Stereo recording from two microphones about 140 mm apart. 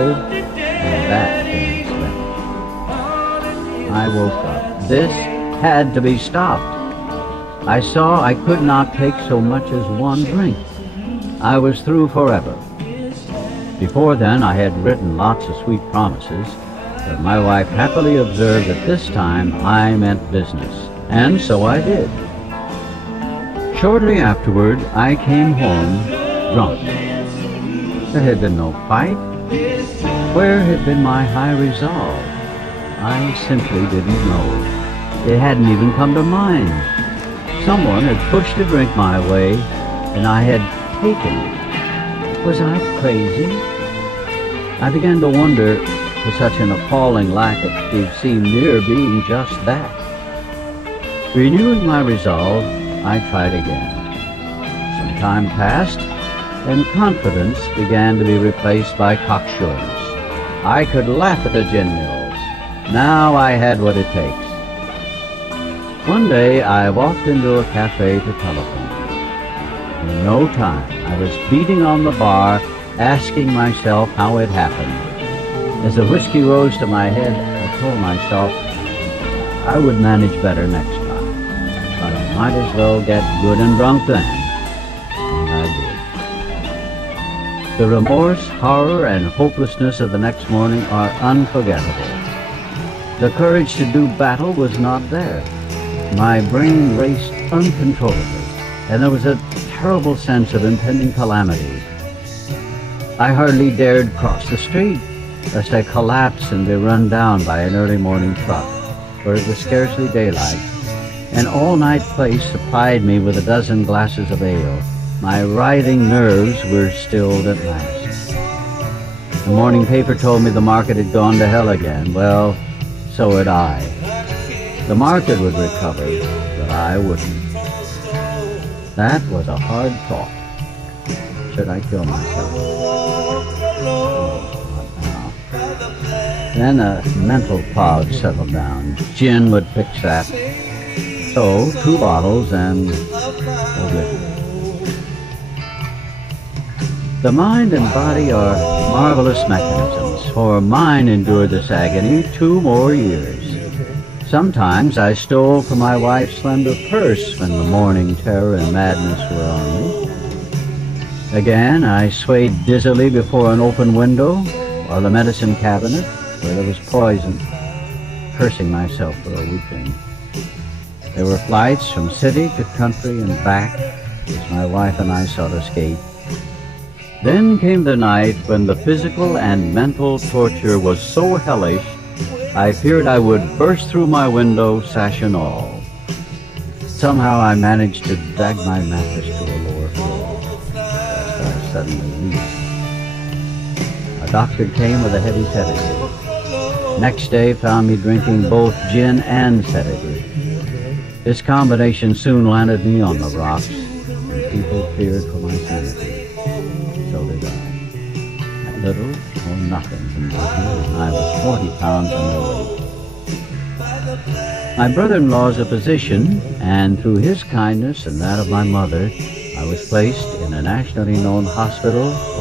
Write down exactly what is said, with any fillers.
and that didn't stop. I woke up. This had to be stopped. I saw I could not take so much as one drink. I was through forever. Before then, I had written lots of sweet promises, but my wife happily observed that this time I meant business, and so I did. Shortly afterward, I came home drunk. There had been no fight. Where had been my high resolve? I simply didn't know. It hadn't even come to mind. Someone had pushed a drink my way, and I had taken it. Was I crazy? I began to wonder, for such an appalling lack of Steve seemed near being just that. Renewing my resolve, I tried again. Some time passed, and confidence began to be replaced by cocksureness. I could laugh at the gin mills. Now I had what it takes. One day I walked into a cafe to telephone. In no time, I was beating on the bar, asking myself how it happened. As the whiskey rose to my head, I told myself I would manage better next time, but I might as well get good and drunk then. And I did. The remorse, horror, and hopelessness of the next morning are unforgettable. The courage to do battle was not there. My brain raced uncontrollably, and there was a terrible sense of impending calamity. I hardly dared cross the street, lest I collapse and be run down by an early morning truck, for it was scarcely daylight. An all-night place supplied me with a dozen glasses of ale. My writhing nerves were stilled at last. The morning paper told me the market had gone to hell again. Well, so had I. The market would recover, but I wouldn't. That was a hard thought. Should I kill myself? Oh, not now. Then a mental fog settled down. Gin would fix that. So, two bottles and oblivion. The mind and body are marvelous mechanisms, for mine endured this agony two more years. Sometimes I stole from my wife's slender purse when the morning terror and madness were on me. Again, I swayed dizzily before an open window or the medicine cabinet where there was poison, cursing myself for a weakling. There were flights from city to country and back as my wife and I sought escape. Then came the night when the physical and mental torture was so hellish I feared I would burst through my window, sash and all. Somehow I managed to drag my mattress to a lower floor. That's I suddenly leaped. A doctor came with a heavy sedative. Next day found me drinking both gin and sedative. This combination soon landed me on the rocks, and people feared for my sanity. So did I. Little or nothing from my and I was forty pounds underweight. My brother-in-law is a physician, and through his kindness and that of my mother, I was placed in a nationally known hospital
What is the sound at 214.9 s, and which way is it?
Speech, 5° left (ahead or behind).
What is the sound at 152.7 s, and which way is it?
Speech, 20° left (ahead or behind).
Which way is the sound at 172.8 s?
Centre (ahead or behind).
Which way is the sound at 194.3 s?
10° left (ahead or behind).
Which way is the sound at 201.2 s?
5° left (ahead or behind).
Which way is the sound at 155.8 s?
Centre (ahead or behind).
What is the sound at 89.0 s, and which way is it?
Speech, 5° left (ahead or behind).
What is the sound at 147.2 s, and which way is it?
Speech, 15° left (ahead or behind).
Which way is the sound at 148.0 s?
Centre (ahead or behind).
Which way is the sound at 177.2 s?
5° left (ahead or behind).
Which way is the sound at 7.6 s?
10° left (ahead or behind).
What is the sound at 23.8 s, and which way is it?
Speech, 5° left (ahead or behind).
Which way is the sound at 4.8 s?
10° left (ahead or behind).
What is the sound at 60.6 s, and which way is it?
Speech, 10° left (ahead or behind).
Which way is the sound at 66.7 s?
5° left (ahead or behind).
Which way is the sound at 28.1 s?
5° left (ahead or behind).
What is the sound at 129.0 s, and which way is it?
Speech, 10° left (ahead or behind).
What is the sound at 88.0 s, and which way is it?
Speech, 5° left (ahead or behind).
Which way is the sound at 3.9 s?
25° left (ahead or behind).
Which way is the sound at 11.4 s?
10° left (ahead or behind).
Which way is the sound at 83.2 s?
15° left (ahead or behind).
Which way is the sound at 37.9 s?
5° left (ahead or behind).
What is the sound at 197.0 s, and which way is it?
Speech, 5° left (ahead or behind).